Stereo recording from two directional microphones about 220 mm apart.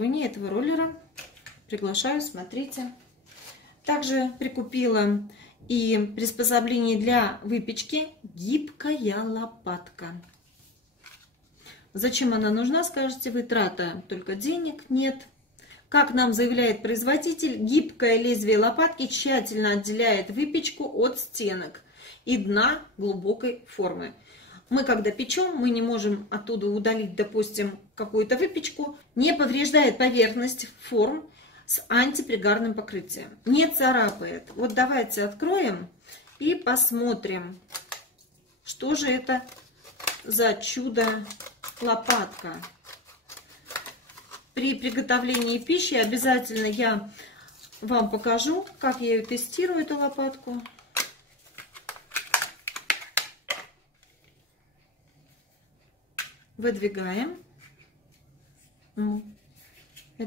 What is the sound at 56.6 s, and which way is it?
Speech, 55° left (ahead or behind).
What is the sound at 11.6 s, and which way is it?
A woman's voice, 55° left (ahead or behind).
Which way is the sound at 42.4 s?
55° left (ahead or behind).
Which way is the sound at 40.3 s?
55° left (ahead or behind).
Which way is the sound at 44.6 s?
55° left (ahead or behind).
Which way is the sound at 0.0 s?
55° left (ahead or behind).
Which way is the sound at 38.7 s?
50° left (ahead or behind).